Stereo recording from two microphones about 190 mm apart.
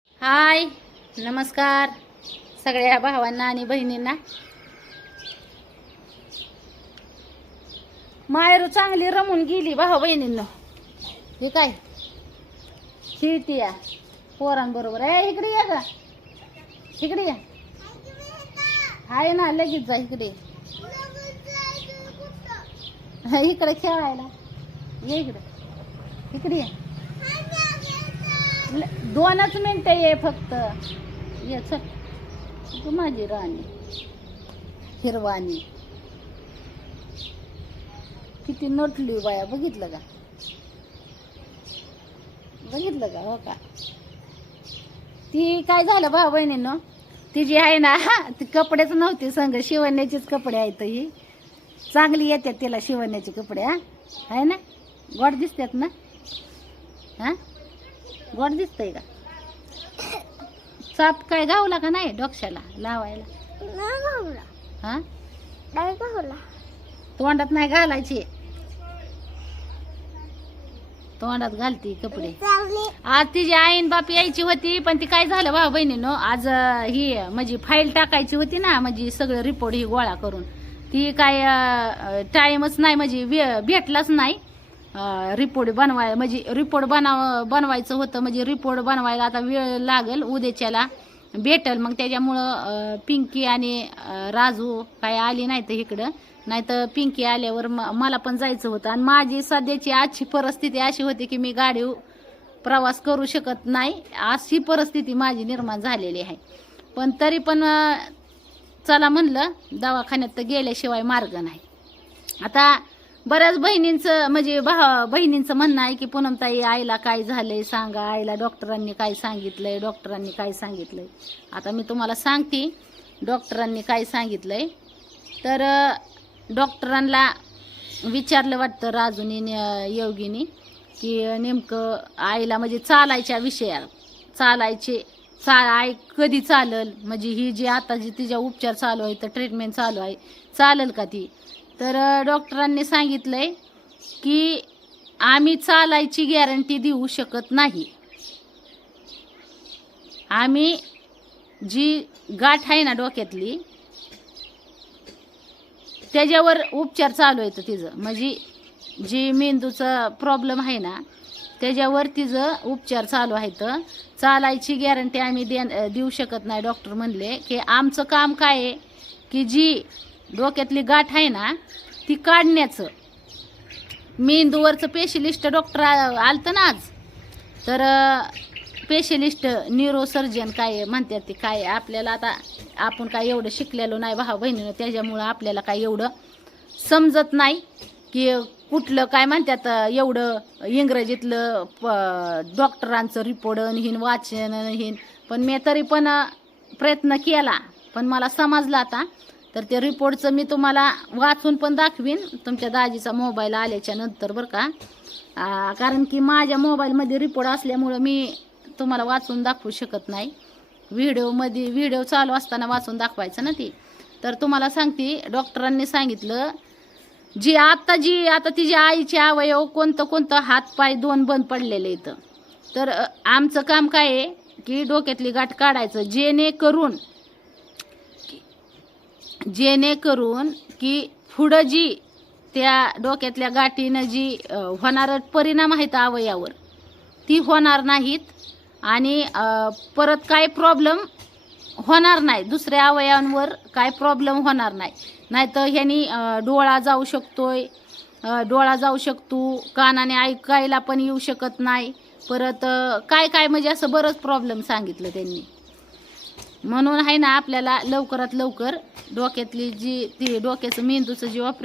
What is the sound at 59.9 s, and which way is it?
Cough, 15° right (ahead or behind).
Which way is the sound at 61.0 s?
Centre (ahead or behind).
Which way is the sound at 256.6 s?
Centre (ahead or behind).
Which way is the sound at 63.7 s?
10° right (ahead or behind).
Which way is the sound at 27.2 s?
20° right (ahead or behind).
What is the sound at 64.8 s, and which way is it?
Speech, 5° left (ahead or behind).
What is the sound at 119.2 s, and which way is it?
A woman's voice, 5° left (ahead or behind).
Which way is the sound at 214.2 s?
Centre (ahead or behind).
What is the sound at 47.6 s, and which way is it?
A woman's voice, 5° left (ahead or behind).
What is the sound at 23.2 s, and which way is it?
A woman's voice, 20° left (ahead or behind).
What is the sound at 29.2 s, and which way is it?
A woman's voice, 15° left (ahead or behind).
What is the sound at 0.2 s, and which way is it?
A woman's voice, centre (ahead or behind).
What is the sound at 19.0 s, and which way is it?
A woman's voice, 15° left (ahead or behind).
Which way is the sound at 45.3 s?
30° left (ahead or behind).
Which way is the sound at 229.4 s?
5° left (ahead or behind).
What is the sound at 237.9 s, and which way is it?
A woman's voice, centre (ahead or behind).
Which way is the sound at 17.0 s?
15° left (ahead or behind).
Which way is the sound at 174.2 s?
Centre (ahead or behind).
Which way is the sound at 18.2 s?
15° right (ahead or behind).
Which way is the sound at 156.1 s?
Centre (ahead or behind).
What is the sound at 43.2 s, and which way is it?
Speech, 35° left (ahead or behind).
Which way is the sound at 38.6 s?
10° left (ahead or behind).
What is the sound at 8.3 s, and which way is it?
A woman's voice, 10° left (ahead or behind).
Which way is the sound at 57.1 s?
5° left (ahead or behind).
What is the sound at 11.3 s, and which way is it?
A child's voice, 20° left (ahead or behind).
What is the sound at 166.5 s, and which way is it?
A woman's voice, centre (ahead or behind).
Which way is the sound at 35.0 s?
20° left (ahead or behind).